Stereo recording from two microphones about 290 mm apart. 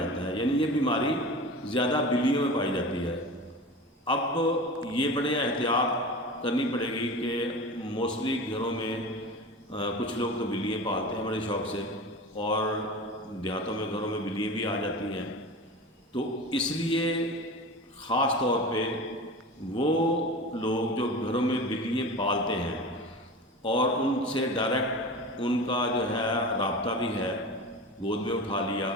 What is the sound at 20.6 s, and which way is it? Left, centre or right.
Speech, centre.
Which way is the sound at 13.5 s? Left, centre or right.
Centre.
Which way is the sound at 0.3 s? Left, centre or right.
Centre.